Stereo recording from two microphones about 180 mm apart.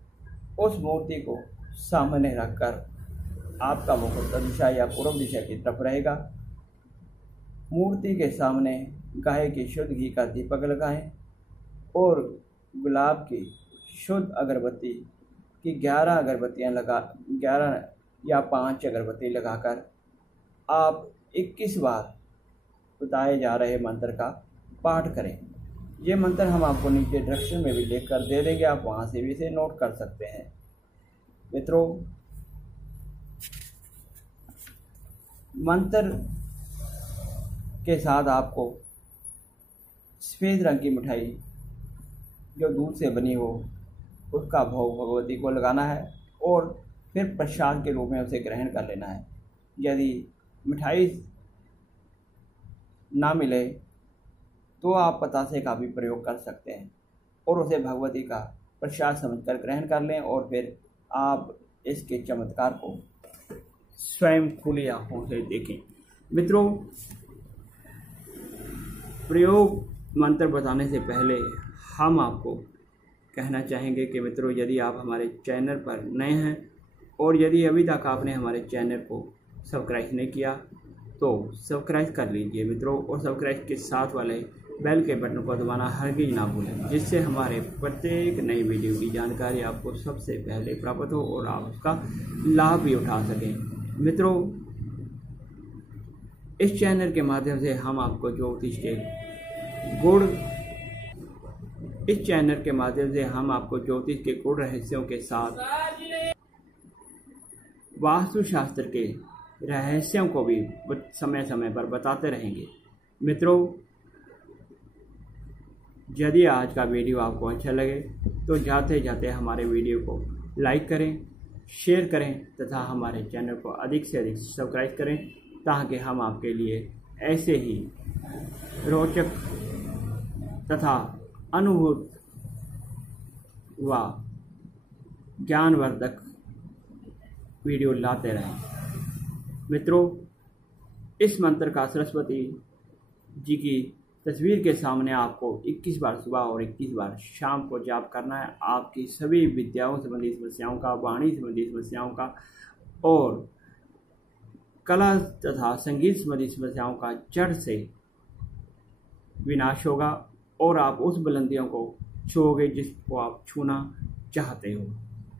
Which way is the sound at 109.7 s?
5° left (ahead or behind).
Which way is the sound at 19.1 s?
15° left (ahead or behind).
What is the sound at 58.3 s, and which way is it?
Speech, 20° left (ahead or behind).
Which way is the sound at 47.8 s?
15° left (ahead or behind).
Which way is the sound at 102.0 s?
Centre (ahead or behind).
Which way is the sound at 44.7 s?
5° right (ahead or behind).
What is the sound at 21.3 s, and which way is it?
Speech, 15° left (ahead or behind).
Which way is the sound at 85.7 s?
20° left (ahead or behind).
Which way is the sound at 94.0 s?
5° left (ahead or behind).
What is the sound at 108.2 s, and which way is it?
Speech, 25° left (ahead or behind).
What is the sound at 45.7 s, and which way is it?
A man's voice, 20° left (ahead or behind).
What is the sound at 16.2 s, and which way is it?
Speech, 15° left (ahead or behind).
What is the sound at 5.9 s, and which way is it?
Speech, 15° left (ahead or behind).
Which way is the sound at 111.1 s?
25° left (ahead or behind).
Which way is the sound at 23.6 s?
15° left (ahead or behind).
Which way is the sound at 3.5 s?
10° left (ahead or behind).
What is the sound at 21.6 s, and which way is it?
Speech, centre (ahead or behind).